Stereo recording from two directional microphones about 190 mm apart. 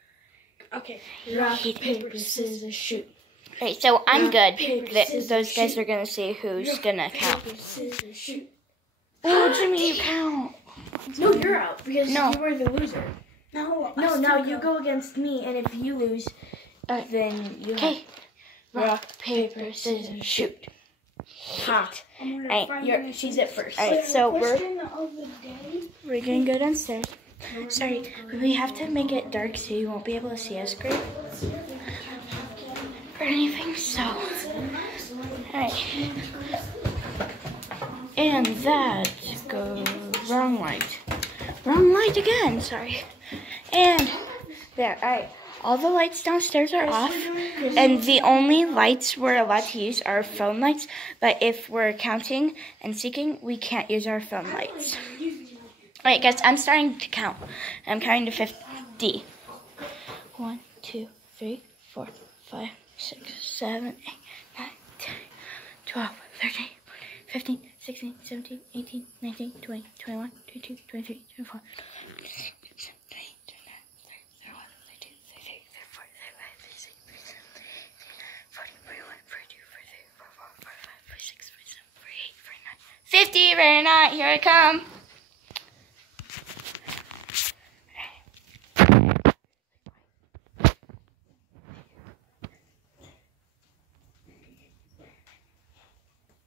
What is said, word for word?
Okay. Rock, paper, scissors, shoot. Alright, so I'm rock, good. Paper, scissors, Those guys shoot. are gonna see who's rock, gonna count. Paper, scissors, shoot. Oh, Jimmy, you count. No, you're out because no. you were the loser. No, no, now you go against me, and if you lose, uh, then you okay. have rock, paper, scissors, shoot. Ha! Alright, you're, she's at first. Alright, so we're we're gonna go downstairs. Sorry, we have to make it dark so you won't be able to see us great or anything. So, alright, and that goes wrong light, wrong light again. Sorry, and there. Alright. All the lights downstairs are off, and the only lights we're allowed to use are phone lights, but if we're counting and seeking, we can't use our phone lights. Alright guys, I'm starting to count. I'm counting to fifty. One, two, three, four, five, six, seven, eight, nine, ten, twelve, thirteen, fifteen, sixteen, seventeen, eighteen, nineteen, twenty, twenty-one, twenty-two, twenty-three, twenty-four. fifty, ready or not, here I come.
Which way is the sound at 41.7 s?
15° left (ahead or behind).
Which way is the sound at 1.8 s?
40° left (ahead or behind).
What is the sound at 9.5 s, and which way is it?
A child's voice, 10° left (ahead or behind).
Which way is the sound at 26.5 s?
15° right (ahead or behind).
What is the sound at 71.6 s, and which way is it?
Speech, 30° left (ahead or behind).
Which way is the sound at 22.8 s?
65° left (ahead or behind).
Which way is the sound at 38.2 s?
5° left (ahead or behind).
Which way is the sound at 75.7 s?
10° left (ahead or behind).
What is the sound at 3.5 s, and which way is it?
A woman's voice, centre (ahead or behind).